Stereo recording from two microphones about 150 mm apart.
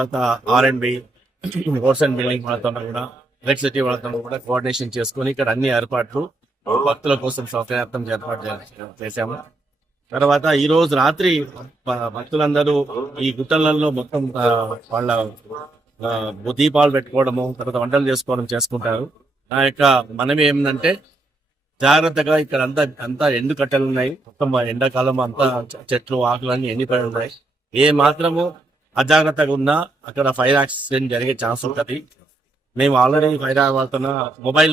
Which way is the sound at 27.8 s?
5° right (ahead or behind).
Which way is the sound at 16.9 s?
15° right (ahead or behind).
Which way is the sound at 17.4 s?
5° right (ahead or behind).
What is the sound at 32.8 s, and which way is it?
A man's voice, centre (ahead or behind).